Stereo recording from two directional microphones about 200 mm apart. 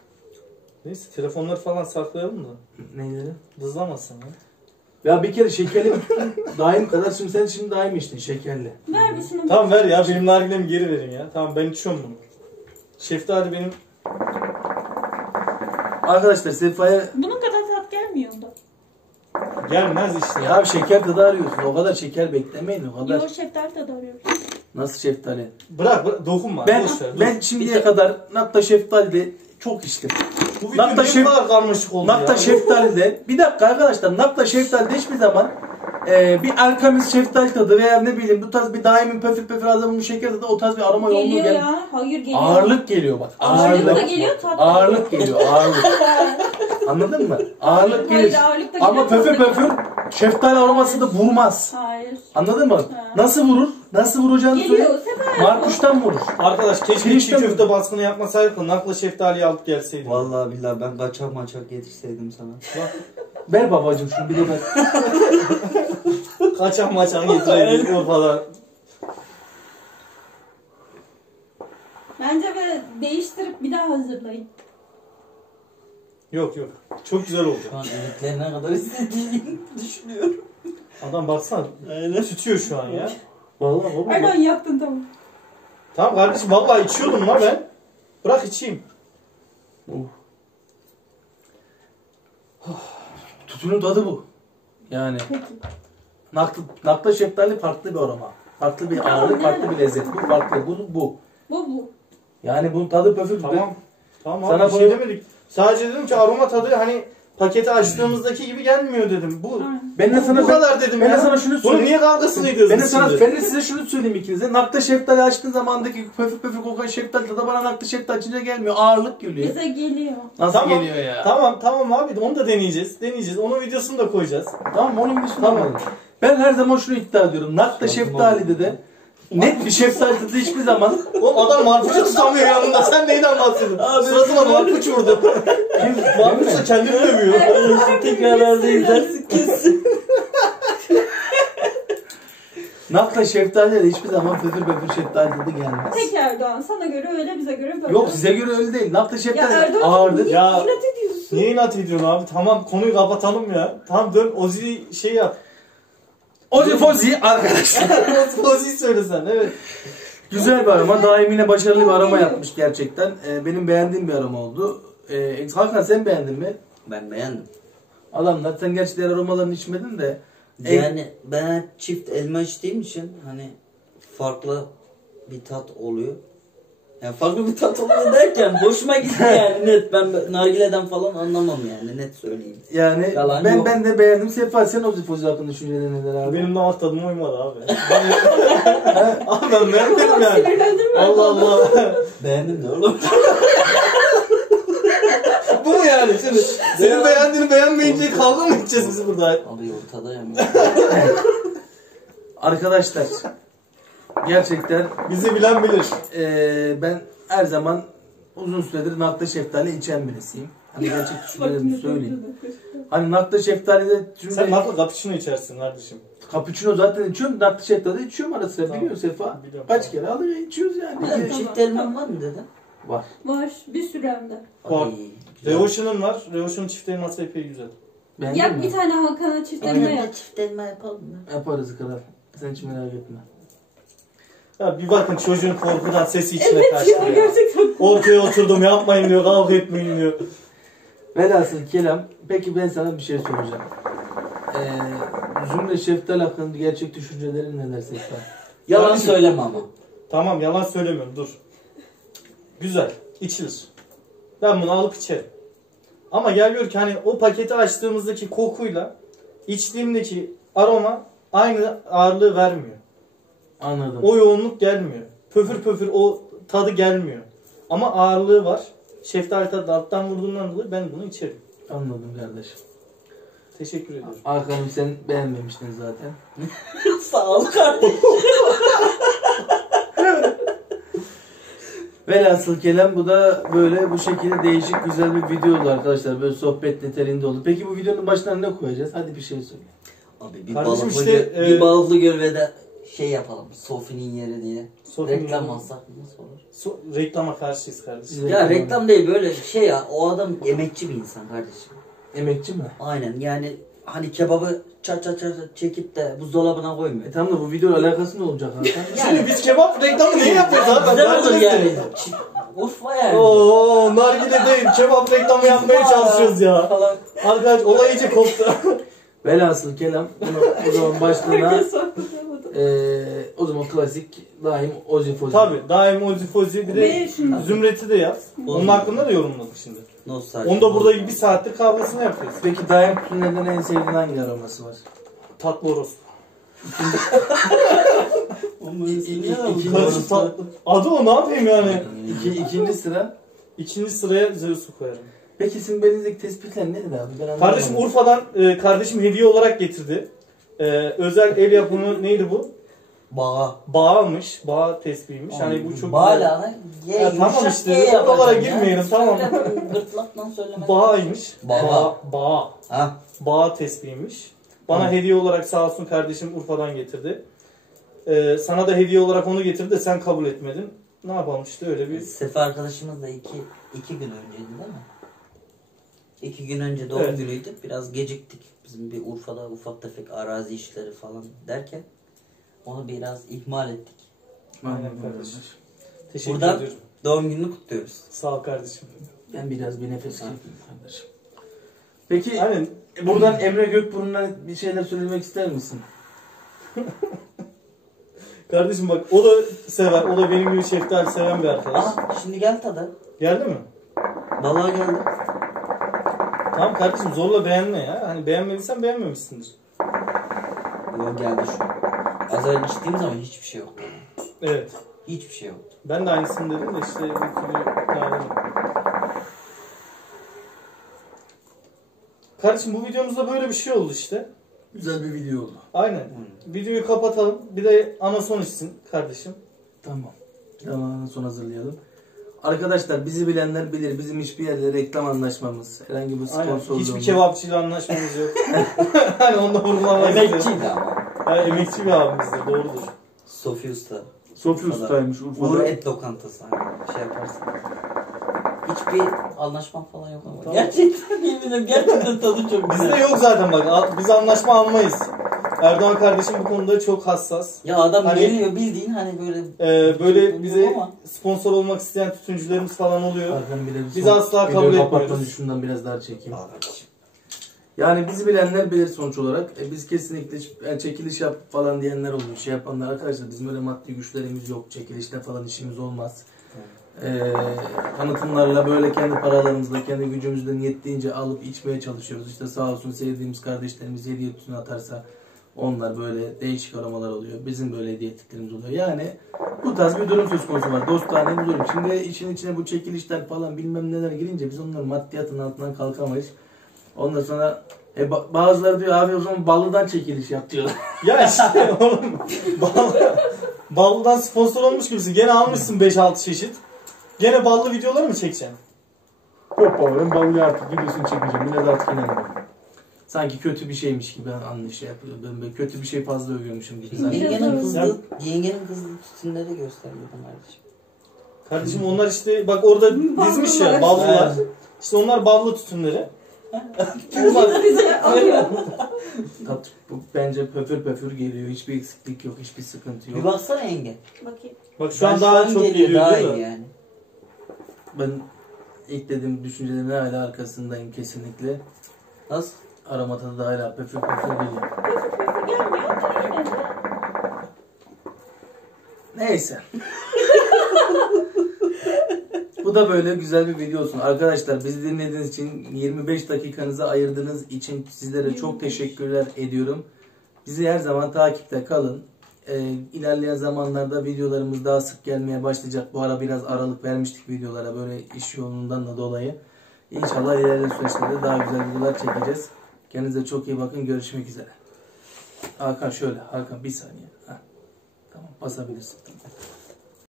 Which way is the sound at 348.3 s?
20° left (ahead or behind).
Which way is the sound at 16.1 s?
15° right (ahead or behind).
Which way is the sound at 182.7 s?
10° right (ahead or behind).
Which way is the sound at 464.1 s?
20° left (ahead or behind).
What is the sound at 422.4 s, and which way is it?
A man's voice, 20° left (ahead or behind).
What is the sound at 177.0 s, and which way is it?
A man's voice, 5° left (ahead or behind).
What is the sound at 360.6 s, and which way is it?
Speech, 20° left (ahead or behind).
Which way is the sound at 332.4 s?
15° right (ahead or behind).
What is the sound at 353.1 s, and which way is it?
Speech, 10° left (ahead or behind).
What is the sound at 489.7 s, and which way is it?
Speech, 10° right (ahead or behind).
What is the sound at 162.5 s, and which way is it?
Speech, 10° right (ahead or behind).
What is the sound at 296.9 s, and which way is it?
Speech, 20° left (ahead or behind).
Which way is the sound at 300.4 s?
5° left (ahead or behind).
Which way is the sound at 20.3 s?
10° right (ahead or behind).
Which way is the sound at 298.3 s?
5° left (ahead or behind).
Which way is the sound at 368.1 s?
20° left (ahead or behind).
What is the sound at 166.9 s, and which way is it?
Speech, 5° left (ahead or behind).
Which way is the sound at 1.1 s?
20° left (ahead or behind).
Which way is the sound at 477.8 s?
20° right (ahead or behind).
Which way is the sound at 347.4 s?
20° left (ahead or behind).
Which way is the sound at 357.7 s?
20° left (ahead or behind).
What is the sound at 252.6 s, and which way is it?
Speech, 20° left (ahead or behind).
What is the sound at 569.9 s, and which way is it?
Speech, 15° right (ahead or behind).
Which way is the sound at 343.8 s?
20° left (ahead or behind).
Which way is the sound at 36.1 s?
10° right (ahead or behind).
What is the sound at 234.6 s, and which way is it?
Speech, 20° left (ahead or behind).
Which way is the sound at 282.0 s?
10° right (ahead or behind).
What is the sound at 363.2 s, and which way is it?
Speech, 20° left (ahead or behind).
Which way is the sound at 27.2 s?
10° right (ahead or behind).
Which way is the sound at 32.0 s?
10° right (ahead or behind).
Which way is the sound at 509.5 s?
15° right (ahead or behind).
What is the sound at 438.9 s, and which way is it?
A man's voice, 20° left (ahead or behind).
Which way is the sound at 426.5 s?
20° left (ahead or behind).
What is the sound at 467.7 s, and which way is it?
Speech, 15° right (ahead or behind).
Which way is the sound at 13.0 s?
20° left (ahead or behind).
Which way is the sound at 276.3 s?
10° left (ahead or behind).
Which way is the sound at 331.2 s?
20° left (ahead or behind).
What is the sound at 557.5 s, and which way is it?
Speech, 10° right (ahead or behind).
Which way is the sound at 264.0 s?
20° left (ahead or behind).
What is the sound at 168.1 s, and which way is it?
Speech, 10° right (ahead or behind).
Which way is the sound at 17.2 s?
60° left (ahead or behind).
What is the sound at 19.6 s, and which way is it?
A man's voice, 20° left (ahead or behind).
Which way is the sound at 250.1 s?
20° left (ahead or behind).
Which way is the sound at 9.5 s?
20° left (ahead or behind).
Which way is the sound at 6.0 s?
20° left (ahead or behind).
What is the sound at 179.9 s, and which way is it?
A man's voice, 5° left (ahead or behind).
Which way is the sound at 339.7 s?
20° left (ahead or behind).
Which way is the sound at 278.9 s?
10° left (ahead or behind).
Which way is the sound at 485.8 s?
10° right (ahead or behind).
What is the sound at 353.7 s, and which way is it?
Speech, 20° left (ahead or behind).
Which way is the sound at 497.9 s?
10° right (ahead or behind).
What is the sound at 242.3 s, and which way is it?
Speech, 5° right (ahead or behind).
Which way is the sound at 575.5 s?
10° right (ahead or behind).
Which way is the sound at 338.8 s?
10° right (ahead or behind).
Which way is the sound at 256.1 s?
20° left (ahead or behind).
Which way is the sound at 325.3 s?
20° left (ahead or behind).